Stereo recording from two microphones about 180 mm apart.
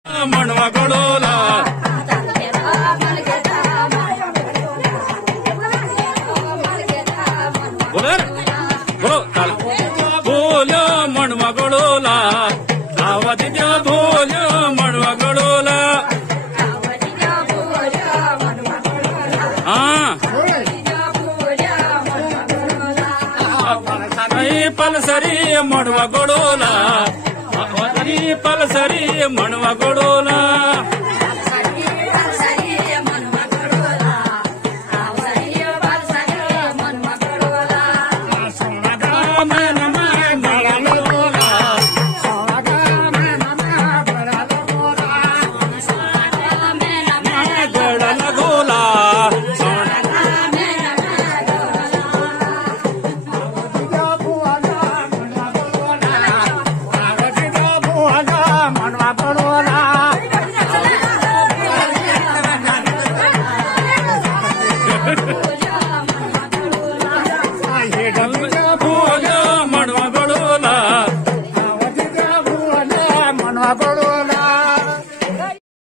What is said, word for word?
मणवा गडोला बोलो मणवा गडोला आवाज द्या बोलो मणवा गडोला हाँ पलसरी मणवा गडोला पलसरी मणवा गडोला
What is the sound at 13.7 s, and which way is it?
Music, centre (ahead or behind).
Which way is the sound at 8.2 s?
30° right (ahead or behind).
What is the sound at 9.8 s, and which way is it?
Music, 40° right (ahead or behind).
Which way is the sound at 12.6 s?
60° right (ahead or behind).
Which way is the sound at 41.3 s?
Centre (ahead or behind).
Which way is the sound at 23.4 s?
30° right (ahead or behind).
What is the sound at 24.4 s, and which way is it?
Music, centre (ahead or behind).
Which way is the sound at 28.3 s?
Centre (ahead or behind).